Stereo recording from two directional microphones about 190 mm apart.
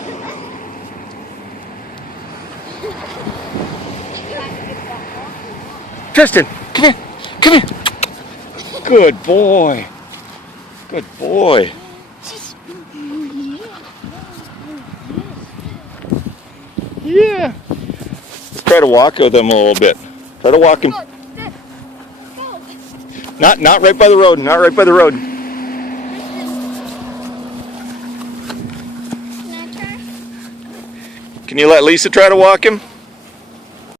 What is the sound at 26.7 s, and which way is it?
Music, centre (ahead or behind).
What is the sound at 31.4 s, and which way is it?
Speech, centre (ahead or behind).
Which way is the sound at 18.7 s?
15° left (ahead or behind).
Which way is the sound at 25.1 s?
50° left (ahead or behind).